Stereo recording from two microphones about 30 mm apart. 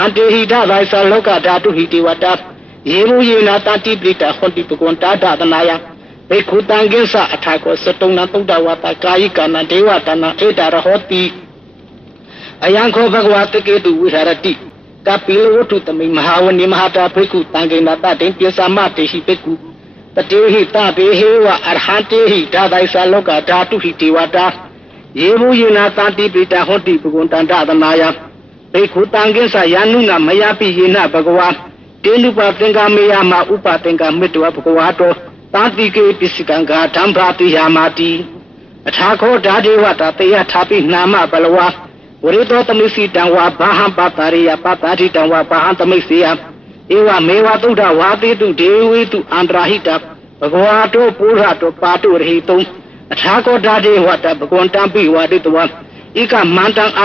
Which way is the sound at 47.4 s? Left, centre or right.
Left.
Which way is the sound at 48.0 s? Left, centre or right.
Left.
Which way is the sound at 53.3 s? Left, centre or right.
Centre.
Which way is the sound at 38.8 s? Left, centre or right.
Left.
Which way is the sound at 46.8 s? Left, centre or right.
Centre.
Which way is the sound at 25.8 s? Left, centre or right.
Left.